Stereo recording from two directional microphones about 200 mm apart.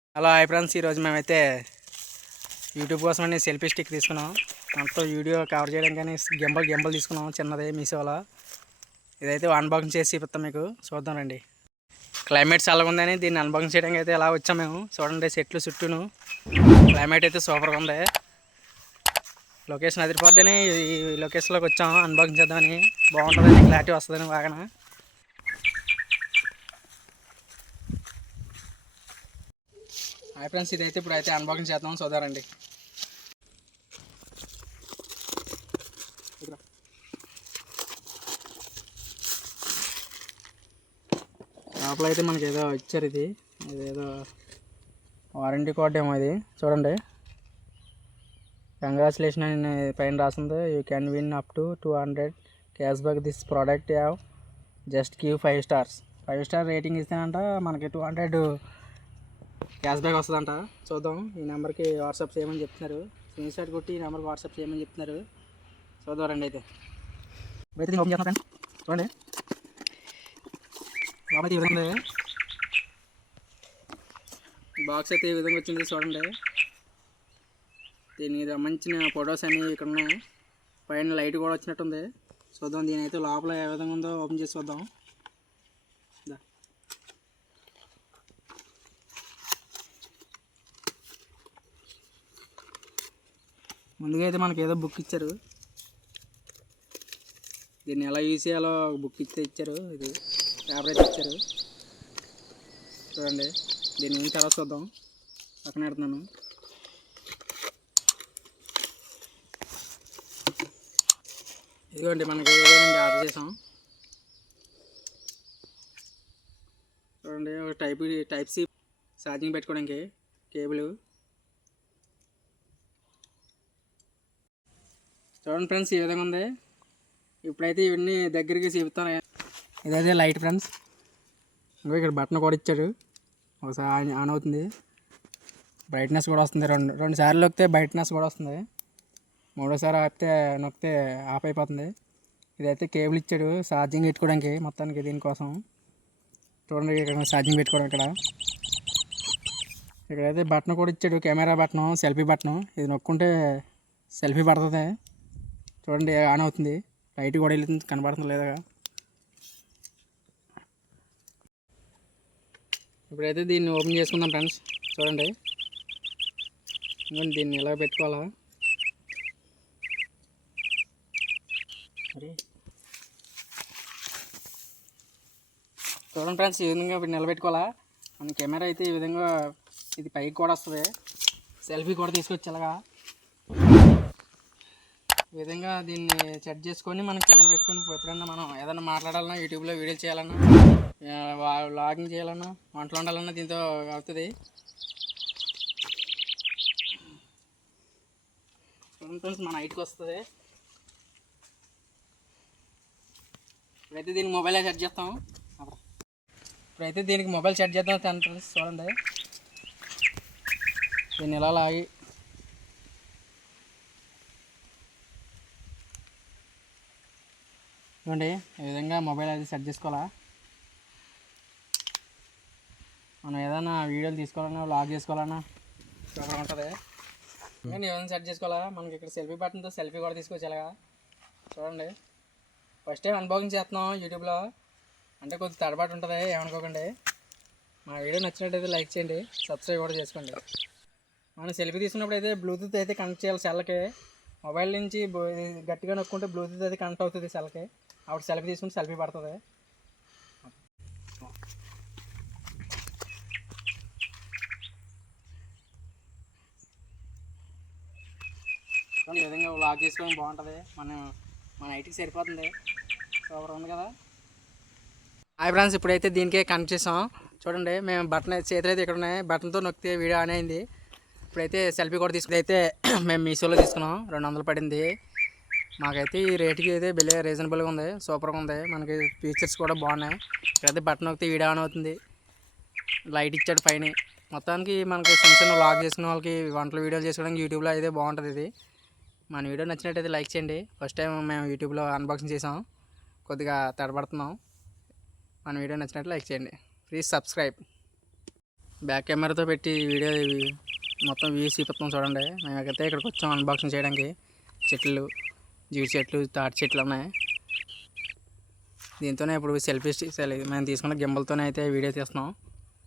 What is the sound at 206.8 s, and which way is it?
Speech, 30° right (ahead or behind).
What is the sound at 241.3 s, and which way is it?
Speech, 20° right (ahead or behind).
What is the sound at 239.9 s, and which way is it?
Speech, centre (ahead or behind).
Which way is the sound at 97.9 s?
20° right (ahead or behind).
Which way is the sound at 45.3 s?
10° right (ahead or behind).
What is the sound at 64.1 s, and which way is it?
Speech, 5° right (ahead or behind).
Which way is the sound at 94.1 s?
25° right (ahead or behind).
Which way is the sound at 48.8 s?
15° right (ahead or behind).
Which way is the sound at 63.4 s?
25° right (ahead or behind).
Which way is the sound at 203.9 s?
5° right (ahead or behind).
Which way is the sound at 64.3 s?
25° right (ahead or behind).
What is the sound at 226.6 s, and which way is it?
Speech, 5° right (ahead or behind).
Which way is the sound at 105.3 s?
30° right (ahead or behind).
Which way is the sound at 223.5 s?
35° right (ahead or behind).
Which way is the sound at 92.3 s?
20° right (ahead or behind).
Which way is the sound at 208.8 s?
Centre (ahead or behind).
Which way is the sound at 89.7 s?
20° right (ahead or behind).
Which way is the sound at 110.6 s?
Centre (ahead or behind).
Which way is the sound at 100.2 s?
Centre (ahead or behind).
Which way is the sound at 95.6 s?
50° right (ahead or behind).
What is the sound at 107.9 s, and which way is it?
Typing, centre (ahead or behind).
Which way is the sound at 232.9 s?
25° right (ahead or behind).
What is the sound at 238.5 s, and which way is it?
Speech, centre (ahead or behind).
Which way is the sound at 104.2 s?
Centre (ahead or behind).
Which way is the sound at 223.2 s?
25° right (ahead or behind).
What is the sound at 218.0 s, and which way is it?
Speech, 35° right (ahead or behind).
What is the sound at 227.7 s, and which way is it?
Speech, 25° right (ahead or behind).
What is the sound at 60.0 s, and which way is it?
Speech, 25° right (ahead or behind).